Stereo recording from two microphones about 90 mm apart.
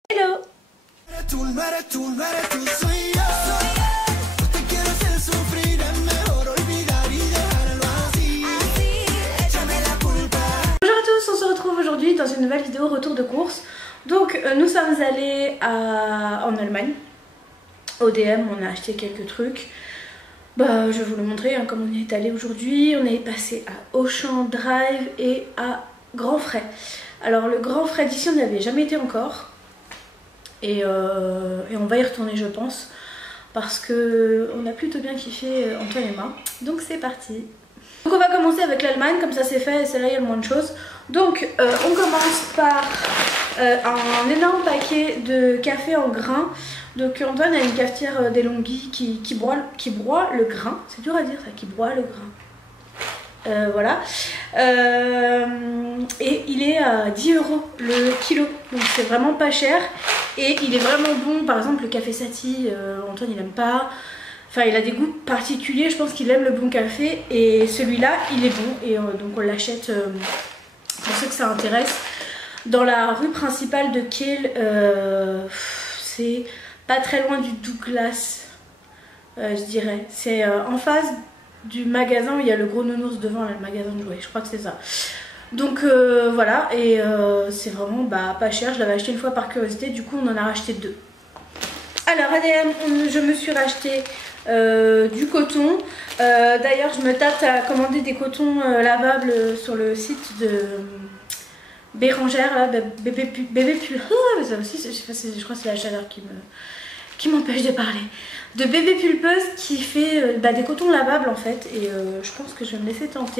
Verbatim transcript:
Hello. On se retrouve aujourd'hui dans une nouvelle vidéo retour de course. Donc euh, nous sommes allés à... en Allemagne, au D M, on a acheté quelques trucs. Bah, je vais vous le montrer hein, comme on y est allé aujourd'hui. On est passé à Auchan, Drive et à Grand Frais. Alors le Grand Frais d'ici on n'y avait jamais été encore. Et, euh, et on va y retourner je pense. Parce que on a plutôt bien kiffé Antoine et moi. Donc c'est parti. Donc on va commencer avec l'Allemagne, comme ça c'est fait et c'est là il y a le moins de choses. Donc euh, on commence par euh, un énorme paquet de café en grains. Donc Antoine a une cafetière des Longuis qui, qui, broie, qui broie le grain. C'est dur à dire ça, qui broie le grain. Euh, voilà. Euh, et il est à dix euros le kilo. Donc c'est vraiment pas cher. Et il est vraiment bon. Par exemple le café Satie, euh, Antoine il aime pas. Enfin il a des goûts particuliers, je pense qu'il aime le bon café et celui-là il est bon et euh, donc on l'achète euh, pour ceux que ça intéresse. Dans la rue principale de Kiel, euh, c'est pas très loin du Douglas, euh, je dirais. C'est euh, en face du magasin où il y a le gros nounours devant, le magasin de jouets, je crois que c'est ça. Donc euh, voilà et euh, c'est vraiment bah, pas cher, je l'avais acheté une fois par curiosité, du coup on en a racheté deux. Alors A D M, on, je me suis racheté Euh, du coton. Euh, D'ailleurs je me tâte à commander des cotons euh, lavables sur le site de Bérangère là, bébé bébé oh, ça aussi je crois que c'est la chaleur qui me qui m'empêche de parler, de Bébé Pulpeuse qui fait euh, bah, des cotons lavables en fait et euh, je pense que je vais me laisser tenter.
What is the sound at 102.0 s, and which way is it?
Speech, 5° left (ahead or behind).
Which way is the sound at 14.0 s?
10° left (ahead or behind).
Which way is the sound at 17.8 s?
10° left (ahead or behind).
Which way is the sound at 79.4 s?
10° left (ahead or behind).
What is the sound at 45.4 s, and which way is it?
A woman's voice, 10° left (ahead or behind).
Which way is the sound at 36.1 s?
Centre (ahead or behind).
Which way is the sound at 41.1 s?
15° left (ahead or behind).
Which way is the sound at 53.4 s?
5° left (ahead or behind).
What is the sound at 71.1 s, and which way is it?
Speech, centre (ahead or behind).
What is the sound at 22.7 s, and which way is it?
A woman's voice, 10° left (ahead or behind).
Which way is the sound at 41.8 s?
Centre (ahead or behind).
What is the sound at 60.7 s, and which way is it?
A woman's voice, centre (ahead or behind).